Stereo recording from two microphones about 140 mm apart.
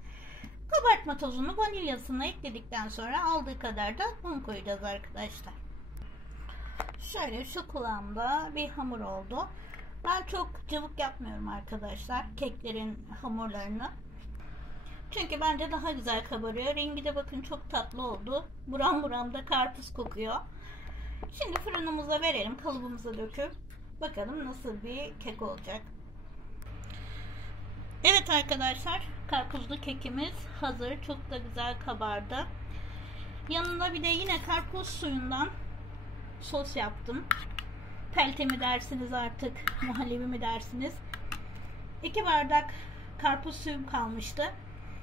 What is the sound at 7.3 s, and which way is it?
A woman's voice, 15° right (ahead or behind).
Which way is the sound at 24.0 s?
15° right (ahead or behind).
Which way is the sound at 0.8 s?
15° right (ahead or behind).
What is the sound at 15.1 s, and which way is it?
A woman's voice, 15° right (ahead or behind).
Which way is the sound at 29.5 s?
Centre (ahead or behind).